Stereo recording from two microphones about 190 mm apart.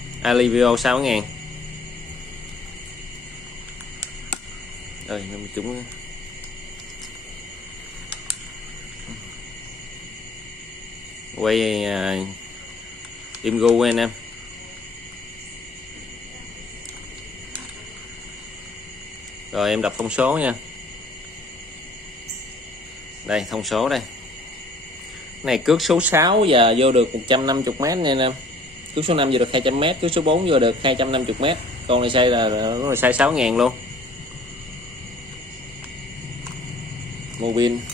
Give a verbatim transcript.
Alivio sáu ngàn. Rồi nó trúng. Quay uh, im gu anh em. Rồi em đọc thông số nha. Đây thông số đây. Này cước số sáu giờ vô được một trăm năm mươi mét nha anh em. Cước số năm vô được hai trăm mét, cước số bốn vô được hai trăm năm mươi mét. Con này size là nó là size sáu ngàn luôn. Mua pin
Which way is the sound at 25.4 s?
Centre (ahead or behind).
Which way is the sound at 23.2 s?
Centre (ahead or behind).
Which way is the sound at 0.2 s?
Centre (ahead or behind).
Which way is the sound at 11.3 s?
Centre (ahead or behind).